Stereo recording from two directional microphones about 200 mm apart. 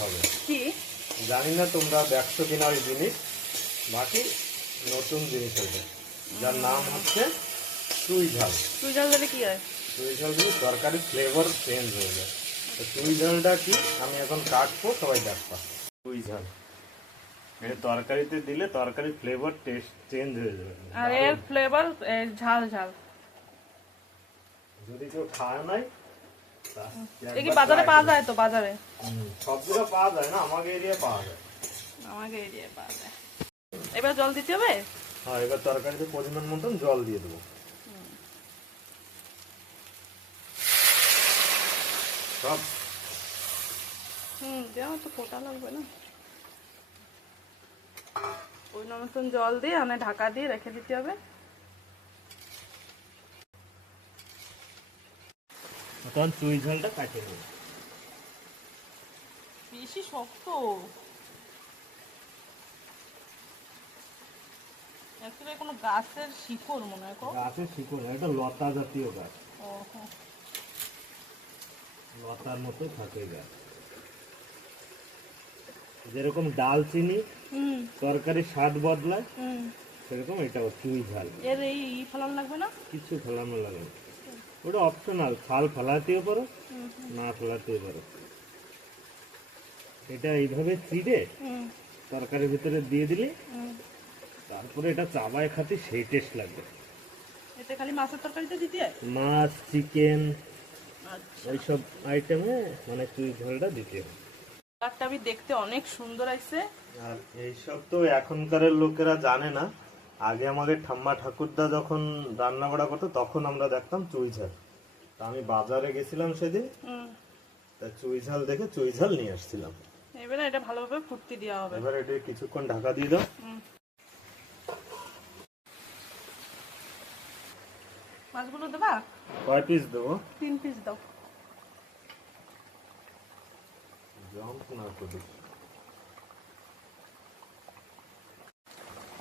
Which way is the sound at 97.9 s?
Centre (ahead or behind).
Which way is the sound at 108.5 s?
10° right (ahead or behind).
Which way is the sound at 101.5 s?
5° left (ahead or behind).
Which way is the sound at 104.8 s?
5° right (ahead or behind).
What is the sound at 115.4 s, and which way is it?
A man's voice, 25° right (ahead or behind).